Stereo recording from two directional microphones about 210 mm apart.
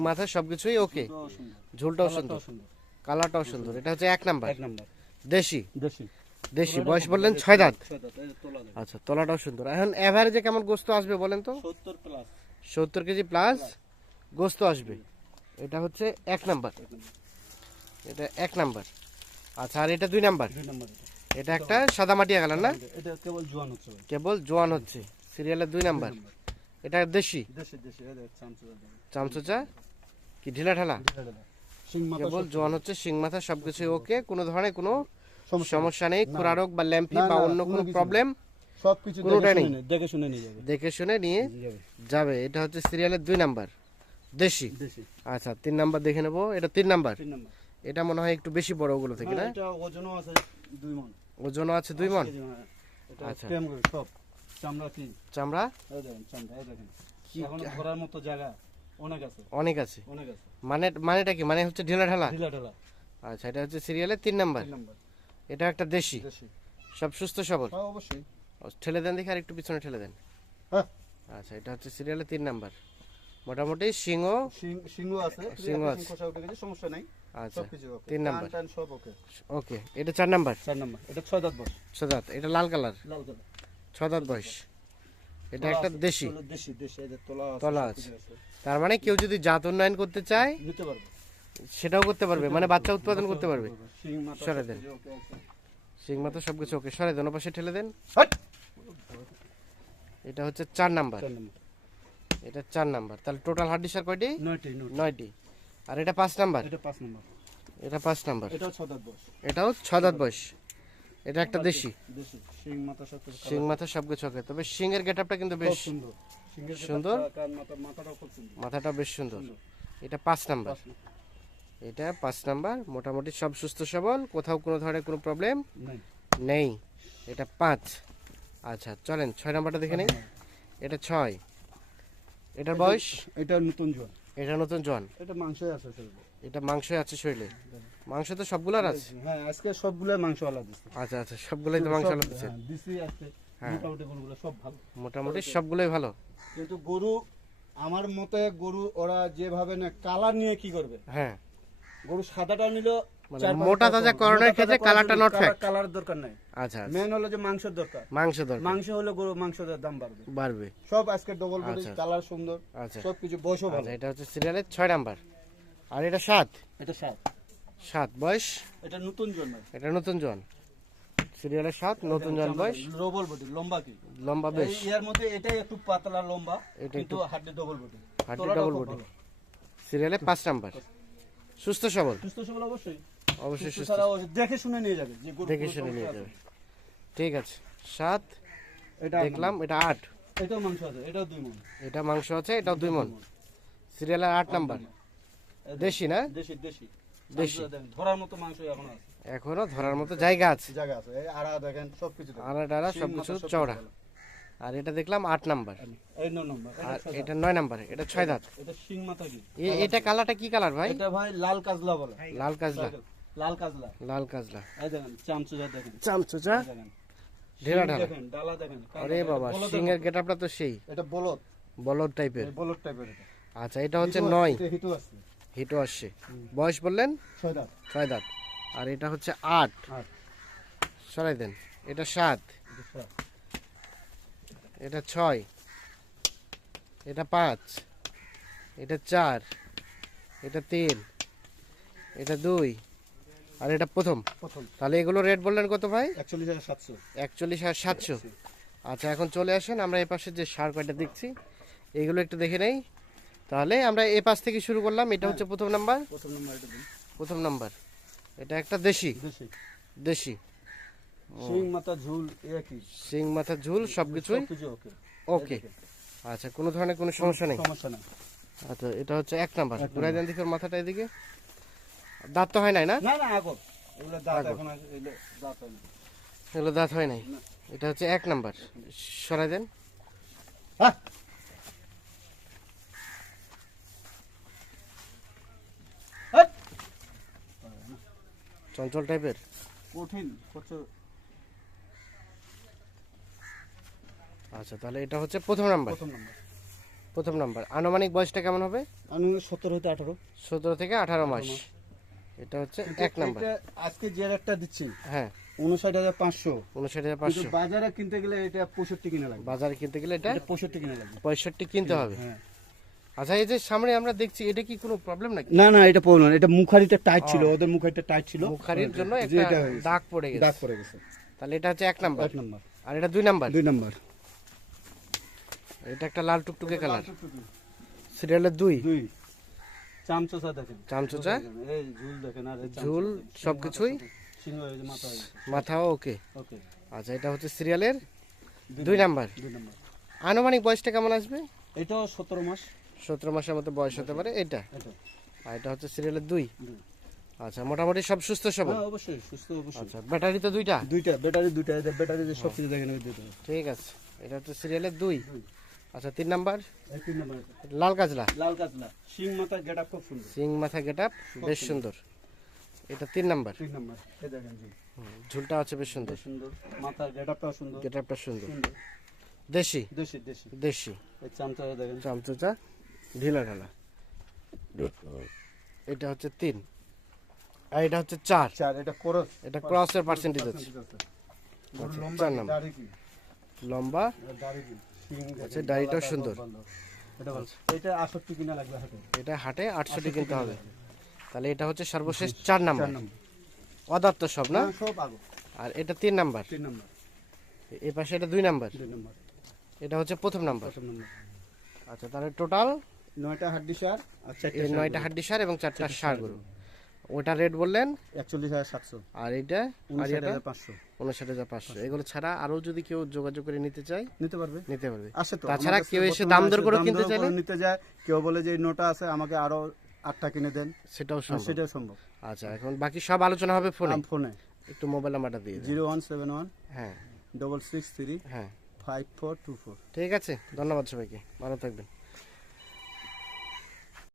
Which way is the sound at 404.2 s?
45° right (ahead or behind).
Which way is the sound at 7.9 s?
55° right (ahead or behind).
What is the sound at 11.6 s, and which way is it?
Speech, 35° right (ahead or behind).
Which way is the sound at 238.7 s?
5° left (ahead or behind).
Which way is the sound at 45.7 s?
5° left (ahead or behind).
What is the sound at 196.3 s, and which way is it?
A man's voice, 20° right (ahead or behind).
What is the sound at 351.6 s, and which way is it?
Speech, 10° left (ahead or behind).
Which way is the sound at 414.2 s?
15° right (ahead or behind).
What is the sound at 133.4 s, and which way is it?
Speech, 50° right (ahead or behind).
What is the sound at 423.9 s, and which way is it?
A man's voice, 15° right (ahead or behind).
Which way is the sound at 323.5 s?
40° right (ahead or behind).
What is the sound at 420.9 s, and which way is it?
Speech, centre (ahead or behind).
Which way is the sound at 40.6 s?
5° left (ahead or behind).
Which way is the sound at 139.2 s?
30° left (ahead or behind).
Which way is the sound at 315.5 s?
35° right (ahead or behind).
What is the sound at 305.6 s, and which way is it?
Speech, 20° right (ahead or behind).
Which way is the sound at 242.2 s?
Centre (ahead or behind).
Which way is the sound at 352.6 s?
40° left (ahead or behind).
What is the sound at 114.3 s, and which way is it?
Speech, centre (ahead or behind).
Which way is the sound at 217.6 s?
5° left (ahead or behind).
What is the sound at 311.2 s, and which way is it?
Speech, 5° left (ahead or behind).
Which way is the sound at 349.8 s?
10° right (ahead or behind).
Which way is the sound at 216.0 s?
20° right (ahead or behind).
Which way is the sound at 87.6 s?
Centre (ahead or behind).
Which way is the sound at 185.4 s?
5° right (ahead or behind).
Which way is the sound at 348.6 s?
25° left (ahead or behind).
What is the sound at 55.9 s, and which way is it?
Speech, 15° right (ahead or behind).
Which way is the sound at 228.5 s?
5° left (ahead or behind).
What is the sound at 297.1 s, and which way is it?
Speech, 5° left (ahead or behind).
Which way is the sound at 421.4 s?
15° right (ahead or behind).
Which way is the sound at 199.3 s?
5° left (ahead or behind).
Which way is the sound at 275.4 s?
20° right (ahead or behind).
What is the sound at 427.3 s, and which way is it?
Speech, 20° right (ahead or behind).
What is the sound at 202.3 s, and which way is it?
Speech, centre (ahead or behind).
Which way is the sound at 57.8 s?
20° right (ahead or behind).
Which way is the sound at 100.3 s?
Centre (ahead or behind).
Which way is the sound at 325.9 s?
5° left (ahead or behind).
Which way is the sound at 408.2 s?
20° right (ahead or behind).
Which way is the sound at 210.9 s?
25° right (ahead or behind).